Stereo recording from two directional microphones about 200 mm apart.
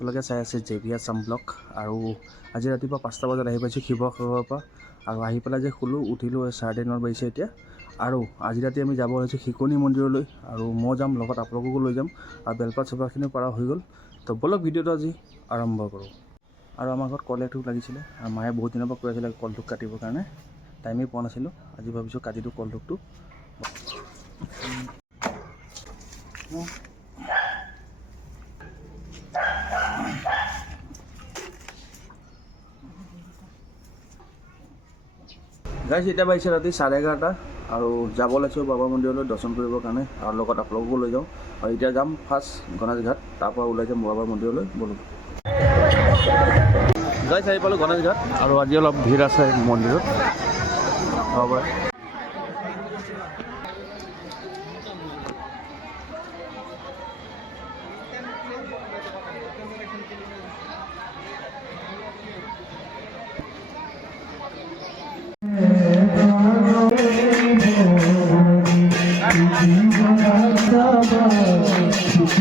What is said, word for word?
আপোনালোকে চাই আছে জেভিয়া চাম ব্লক। আৰু আজি ৰাতিপুৱা পাঁচটা বজাত আহি পাইছোঁ শিৱসাগৰৰ পৰা। আৰু আহি পেলাই যে শুলোঁ, উঠিলোঁ চাৰে ন বাজিছে এতিয়া। আৰু আজি ৰাতি আমি যাব ওলাইছোঁ শিকনি মন্দিৰলৈ। আৰু মই যাম, লগত আপোনালোককো লৈ যাম। আৰু বেলপাত চেপাতখিনিও পাৰা হৈ গ'ল। তো বলক ভিডিঅ'টো আজি আৰম্ভ কৰোঁ। আৰু আমাৰ ঘৰত কল এথোক লাগিছিলে, আৰু মায়ে বহুত দিনৰ পৰা কৈ আছিলে কলথোক কাটিবৰ কাৰণে, টাইমেই পোৱা নাছিলোঁ। আজি ভাবিছোঁ কাটি দিওঁ কলথোকটো। গাইছ এতিয়া বাজিছে ৰাতি চাৰে এঘাৰটা। আৰু যাব ওলাইছোঁ বাবা মন্দিৰলৈ দৰ্শন কৰিবৰ কাৰণে, আৰু লগত আপোনালোককো লৈ যাওঁ। আৰু এতিয়া যাম ফাৰ্ষ্ট গণেশ ঘাট, তাৰপৰা ওলাই যাম বাবা মন্দিৰলৈ। বলো গাইছ আহি পালোঁ গণেশ ঘাট। আৰু আজি অলপ ভিৰ আছে মন্দিৰত। হ'ব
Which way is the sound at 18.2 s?
10° left (ahead or behind).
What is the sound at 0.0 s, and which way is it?
Speech, 15° left (ahead or behind).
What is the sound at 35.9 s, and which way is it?
Speech, 15° left (ahead or behind).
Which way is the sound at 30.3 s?
5° left (ahead or behind).